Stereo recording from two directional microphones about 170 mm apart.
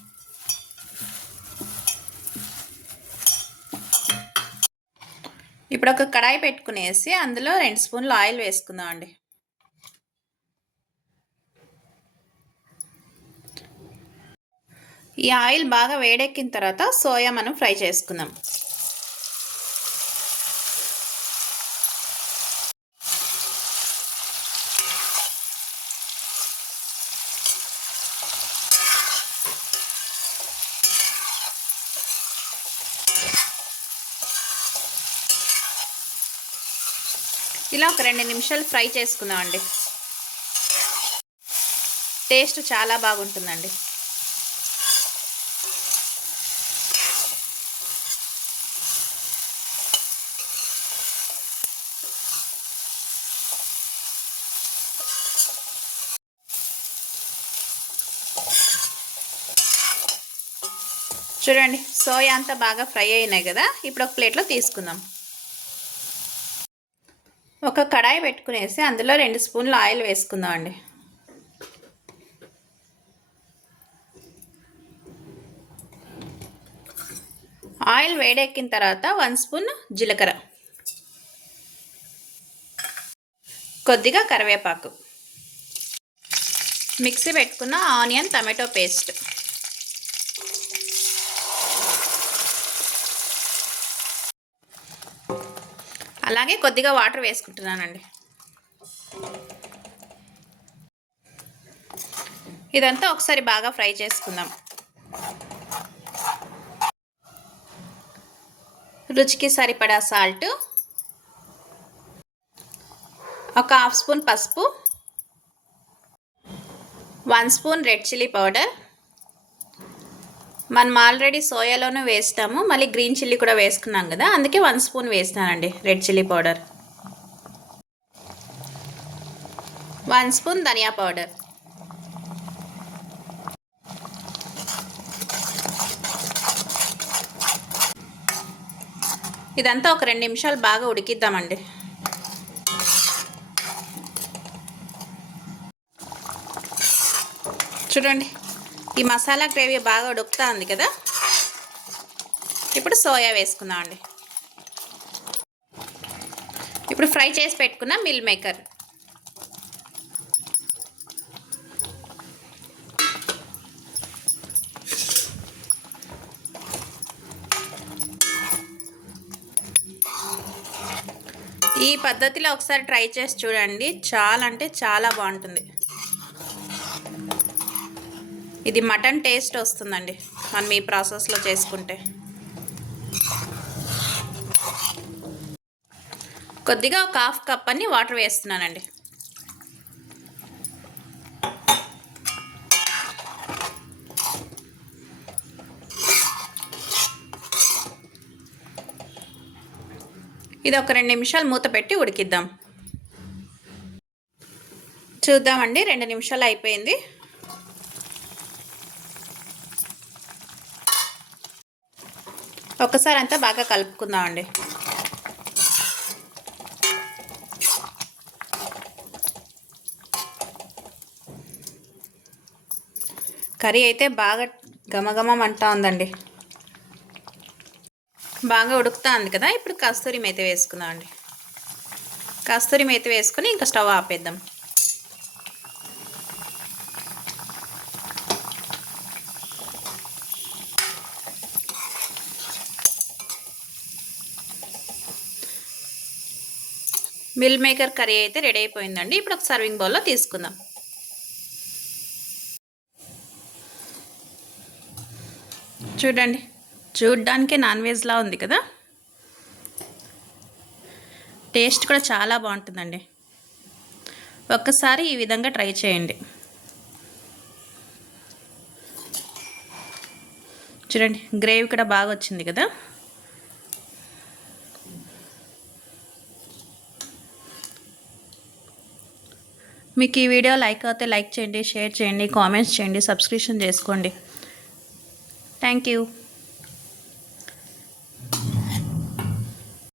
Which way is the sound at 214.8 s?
25° left (ahead or behind).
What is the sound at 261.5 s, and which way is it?
A woman's voice, centre (ahead or behind).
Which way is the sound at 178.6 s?
5° right (ahead or behind).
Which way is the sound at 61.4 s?
5° right (ahead or behind).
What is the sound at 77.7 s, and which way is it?
A woman's voice, 10° left (ahead or behind).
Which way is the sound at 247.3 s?
Centre (ahead or behind).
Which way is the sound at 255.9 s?
Centre (ahead or behind).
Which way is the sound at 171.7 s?
5° right (ahead or behind).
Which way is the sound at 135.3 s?
10° left (ahead or behind).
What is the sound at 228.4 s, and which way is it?
Speech, centre (ahead or behind).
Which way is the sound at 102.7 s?
Centre (ahead or behind).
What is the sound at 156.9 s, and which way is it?
Speech, 5° right (ahead or behind).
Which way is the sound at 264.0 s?
Centre (ahead or behind).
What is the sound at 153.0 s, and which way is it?
A woman's voice, 5° right (ahead or behind).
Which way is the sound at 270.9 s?
Centre (ahead or behind).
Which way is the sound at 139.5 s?
Centre (ahead or behind).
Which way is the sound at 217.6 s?
20° left (ahead or behind).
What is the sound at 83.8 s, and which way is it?
Speech, centre (ahead or behind).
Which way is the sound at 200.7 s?
Centre (ahead or behind).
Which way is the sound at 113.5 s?
5° left (ahead or behind).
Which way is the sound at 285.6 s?
5° left (ahead or behind).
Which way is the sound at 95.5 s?
5° left (ahead or behind).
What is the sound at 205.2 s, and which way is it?
A woman's voice, centre (ahead or behind).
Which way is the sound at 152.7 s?
10° right (ahead or behind).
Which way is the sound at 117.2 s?
Centre (ahead or behind).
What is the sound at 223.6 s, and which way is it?
A woman's voice, centre (ahead or behind).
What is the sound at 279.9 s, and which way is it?
A woman's voice, centre (ahead or behind).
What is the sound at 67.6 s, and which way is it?
A woman's voice, 10° left (ahead or behind).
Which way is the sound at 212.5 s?
10° left (ahead or behind).